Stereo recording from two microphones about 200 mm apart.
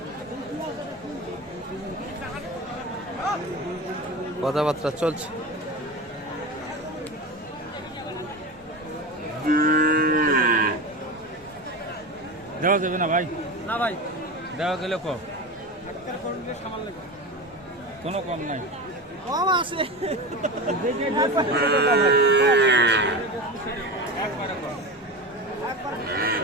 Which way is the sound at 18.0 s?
35° right (ahead or behind).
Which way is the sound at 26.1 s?
50° right (ahead or behind).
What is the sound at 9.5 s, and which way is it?
Moo, 45° right (ahead or behind).